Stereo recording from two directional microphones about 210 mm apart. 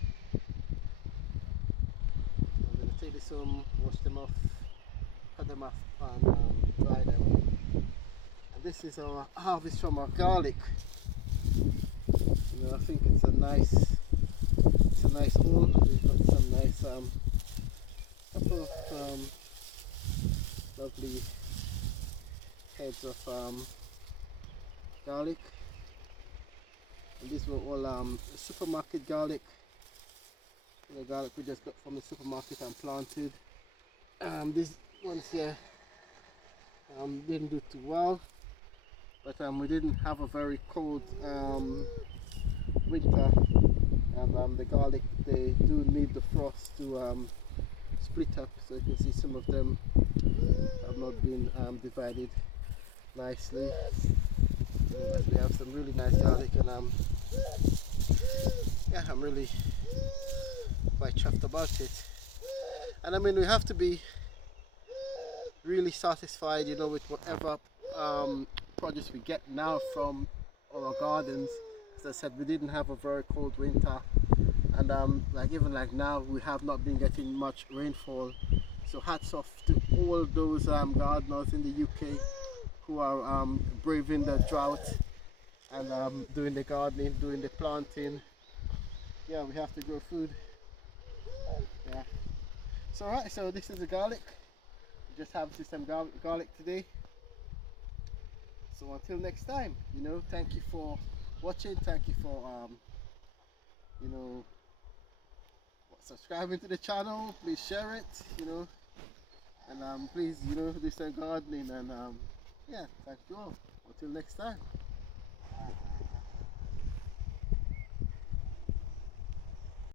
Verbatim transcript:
I'm going to take this home, wash them off, cut them off and um, dry them. And this is our harvest from our garlic. You know, I think it's a nice, it's a nice one. We've got some nice um, couple of um, lovely heads of um, garlic. And these were all um, supermarket garlic. The garlic we just got from the supermarket and planted. Um, these ones here um, didn't do too well, but um, we didn't have a very cold um, winter, and um, the garlic, they do need the frost to um, split up, so you can see some of them have not been um, divided nicely. So we have some really nice garlic, and um, yeah, I'm really quite chuffed about it. And I mean, we have to be really satisfied, you know, with whatever um, produce we get now from our gardens. As I said, we didn't have a very cold winter, and um, like even like now, we have not been getting much rainfall. So hats off to all those um, gardeners in the U K who are um, braving the drought and um, doing the gardening, doing the planting. Yeah, we have to grow food. Yeah. So alright, so this is the garlic. We just harvested some gar garlic today. So until next time, you know, thank you for watching. Thank you for um, you know, subscribing to the channel. Please share it, you know, and um, please, you know, do some gardening, and um, yeah, thank you all. Until next time.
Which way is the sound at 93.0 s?
Centre (ahead or behind).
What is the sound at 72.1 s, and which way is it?
Speech, 5° right (ahead or behind).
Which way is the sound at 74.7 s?
5° right (ahead or behind).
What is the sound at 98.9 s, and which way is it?
Speech, 20° right (ahead or behind).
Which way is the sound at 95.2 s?
10° right (ahead or behind).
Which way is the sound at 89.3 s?
5° right (ahead or behind).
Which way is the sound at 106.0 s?
Centre (ahead or behind).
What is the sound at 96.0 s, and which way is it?
Speech, 15° right (ahead or behind).